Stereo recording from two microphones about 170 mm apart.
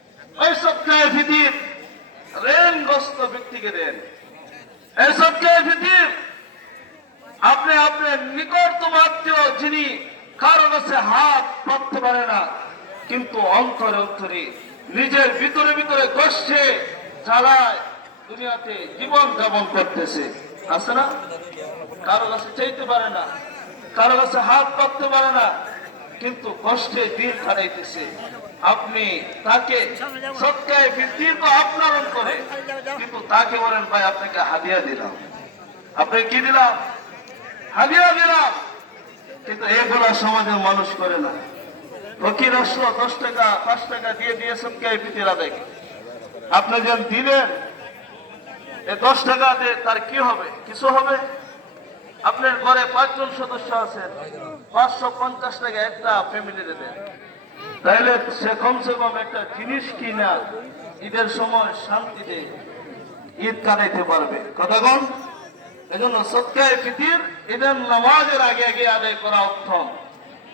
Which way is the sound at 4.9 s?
30° right (ahead or behind).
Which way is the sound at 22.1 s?
30° right (ahead or behind).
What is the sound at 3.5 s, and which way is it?
A man's voice, 30° right (ahead or behind).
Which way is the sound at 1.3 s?
30° left (ahead or behind).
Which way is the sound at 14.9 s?
30° right (ahead or behind).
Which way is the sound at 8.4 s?
35° right (ahead or behind).